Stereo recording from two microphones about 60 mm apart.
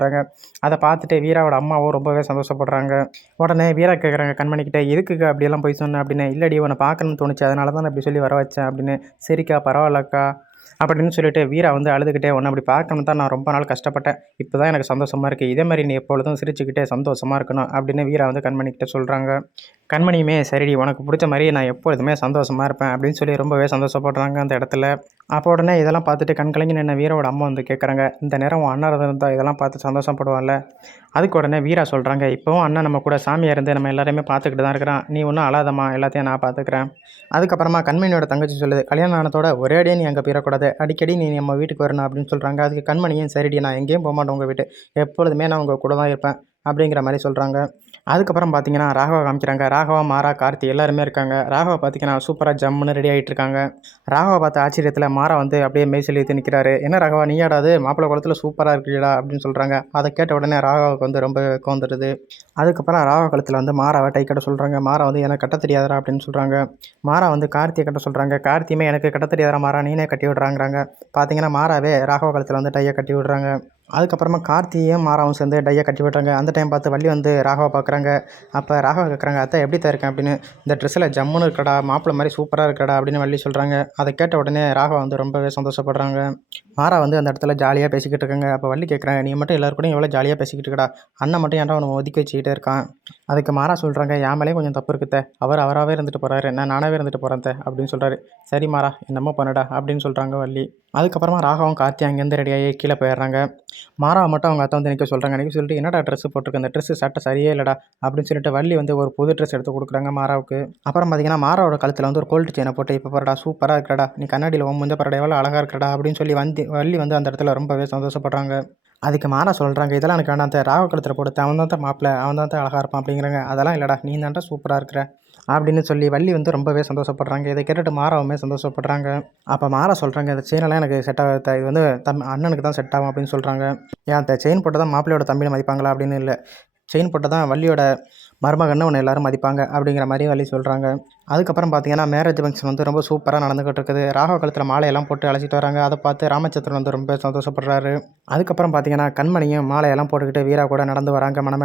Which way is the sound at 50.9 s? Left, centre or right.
Right.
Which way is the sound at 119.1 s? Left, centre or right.
Right.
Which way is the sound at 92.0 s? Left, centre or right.
Right.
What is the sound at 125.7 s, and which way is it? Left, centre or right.
Speech, right.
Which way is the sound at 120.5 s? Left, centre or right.
Right.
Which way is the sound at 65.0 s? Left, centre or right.
Right.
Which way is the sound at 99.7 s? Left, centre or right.
Right.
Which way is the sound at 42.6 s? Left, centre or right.
Right.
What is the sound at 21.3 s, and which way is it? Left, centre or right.
Speech, centre.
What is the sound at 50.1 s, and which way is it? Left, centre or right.
Speech, right.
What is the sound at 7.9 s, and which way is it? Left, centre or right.
Speech, right.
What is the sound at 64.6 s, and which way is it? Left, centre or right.
Speech, centre.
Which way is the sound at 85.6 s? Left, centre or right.
Right.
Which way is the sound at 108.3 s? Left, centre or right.
Right.